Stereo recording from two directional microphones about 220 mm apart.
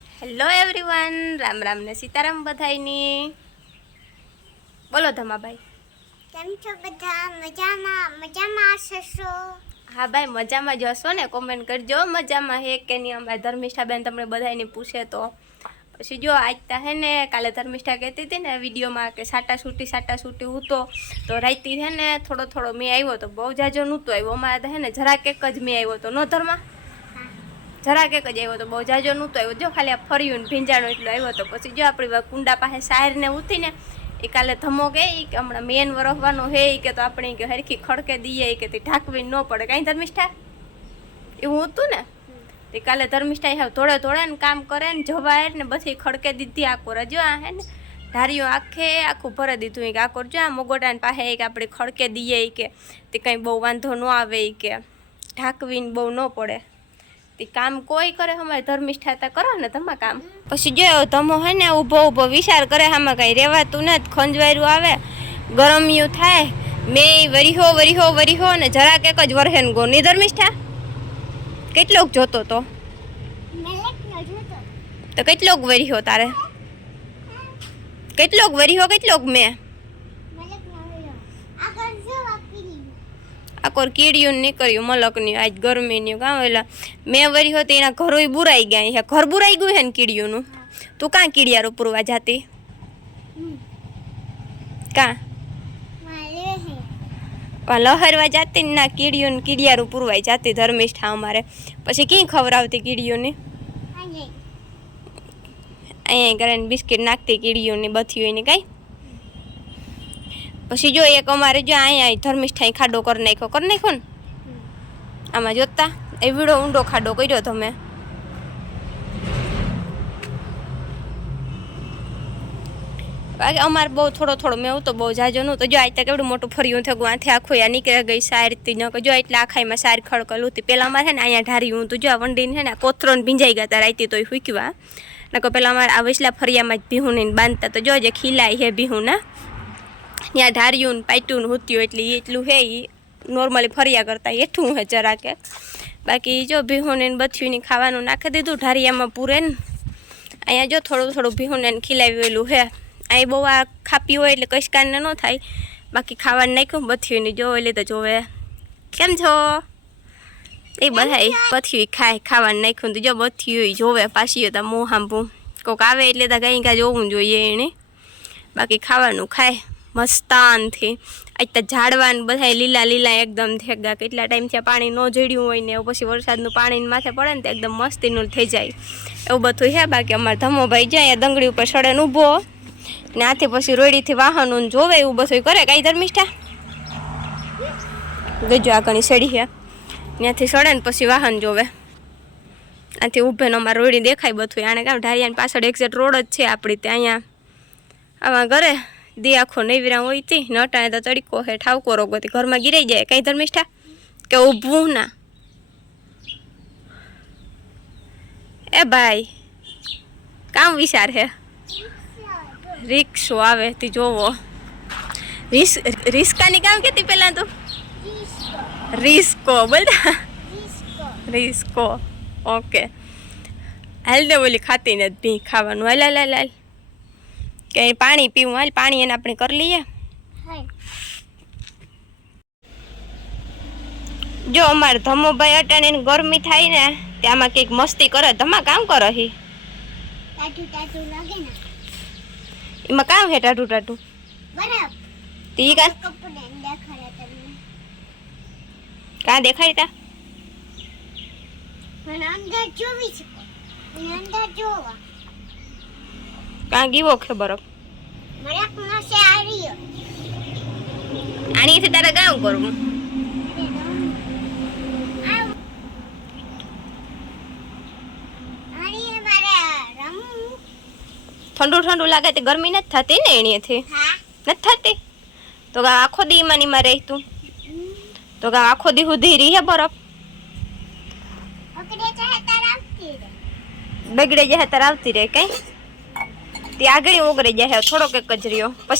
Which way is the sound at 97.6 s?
5° right (ahead or behind).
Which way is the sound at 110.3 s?
5° right (ahead or behind).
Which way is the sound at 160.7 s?
10° right (ahead or behind).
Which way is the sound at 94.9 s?
5° right (ahead or behind).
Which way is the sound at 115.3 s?
5° right (ahead or behind).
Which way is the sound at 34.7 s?
10° left (ahead or behind).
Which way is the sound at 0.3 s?
Centre (ahead or behind).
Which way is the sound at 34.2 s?
30° left (ahead or behind).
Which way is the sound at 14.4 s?
30° left (ahead or behind).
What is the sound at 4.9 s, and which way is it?
A woman's voice, 25° left (ahead or behind).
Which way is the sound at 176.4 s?
30° left (ahead or behind).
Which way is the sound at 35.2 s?
30° left (ahead or behind).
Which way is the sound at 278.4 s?
10° right (ahead or behind).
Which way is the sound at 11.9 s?
5° left (ahead or behind).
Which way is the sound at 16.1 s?
30° left (ahead or behind).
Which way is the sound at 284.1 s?
10° right (ahead or behind).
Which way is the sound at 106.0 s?
5° right (ahead or behind).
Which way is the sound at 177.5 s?
20° left (ahead or behind).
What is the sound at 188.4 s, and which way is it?
Speech, 10° right (ahead or behind).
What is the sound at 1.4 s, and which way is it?
A woman's voice, 25° left (ahead or behind).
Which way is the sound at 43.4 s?
30° left (ahead or behind).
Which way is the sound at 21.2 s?
30° left (ahead or behind).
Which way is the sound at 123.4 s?
5° right (ahead or behind).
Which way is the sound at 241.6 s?
10° right (ahead or behind).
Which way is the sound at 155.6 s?
5° right (ahead or behind).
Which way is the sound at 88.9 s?
10° right (ahead or behind).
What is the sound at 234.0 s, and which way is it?
Speech, 5° right (ahead or behind).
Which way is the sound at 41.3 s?
30° left (ahead or behind).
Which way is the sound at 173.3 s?
25° left (ahead or behind).